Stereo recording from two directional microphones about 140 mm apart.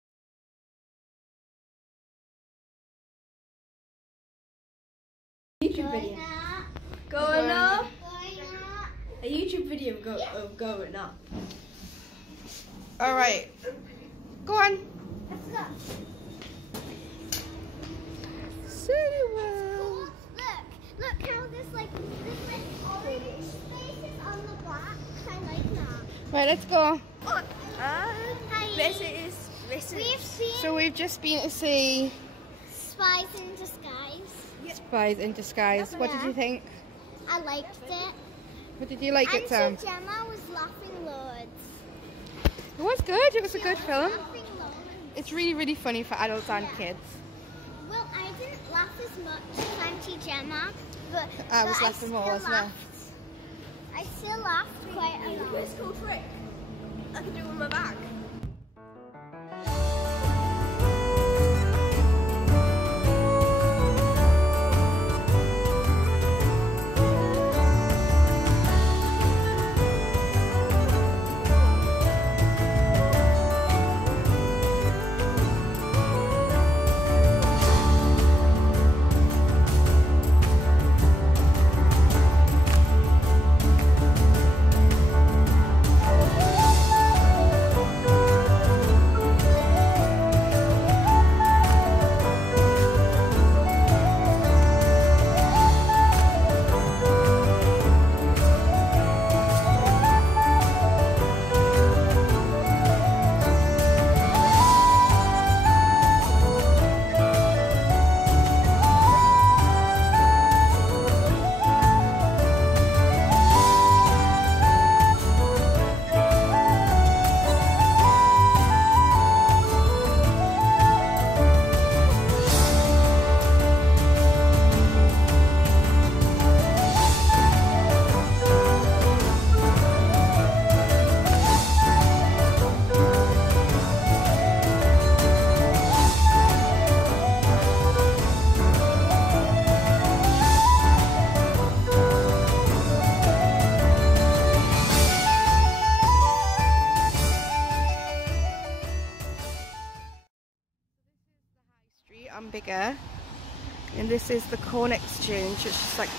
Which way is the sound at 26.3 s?
45° right (ahead or behind).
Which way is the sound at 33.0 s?
35° left (ahead or behind).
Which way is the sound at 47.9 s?
40° left (ahead or behind).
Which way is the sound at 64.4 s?
Centre (ahead or behind).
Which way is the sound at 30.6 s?
20° right (ahead or behind).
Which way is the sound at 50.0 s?
5° right (ahead or behind).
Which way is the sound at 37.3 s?
30° left (ahead or behind).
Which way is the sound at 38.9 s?
90° right.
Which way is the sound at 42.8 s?
15° right (ahead or behind).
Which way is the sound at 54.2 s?
25° left (ahead or behind).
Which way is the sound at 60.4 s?
Centre (ahead or behind).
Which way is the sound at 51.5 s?
90° right.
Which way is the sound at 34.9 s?
90° right.